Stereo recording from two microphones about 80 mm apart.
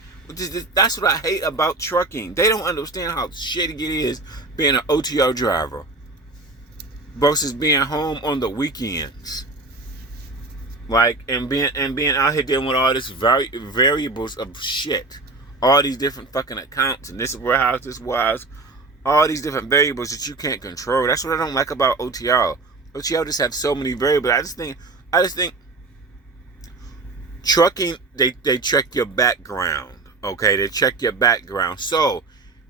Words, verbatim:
That's what I hate about trucking. They don't understand how shitty it is being an O T O driver versus being home on the weekends. Like, and being and being out here dealing with all this vari- variables of shit. All these different fucking accounts, and this warehouse, this was, all these different variables that you can't control. That's what I don't like about O T O. O T O just have so many variables. I just think, I just think, trucking, they, they check your background. Okay, they check your background. So,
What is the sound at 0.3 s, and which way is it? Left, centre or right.
Speech, left.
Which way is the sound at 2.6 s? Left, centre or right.
Left.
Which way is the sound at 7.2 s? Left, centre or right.
Left.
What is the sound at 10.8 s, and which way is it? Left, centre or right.
Speech, left.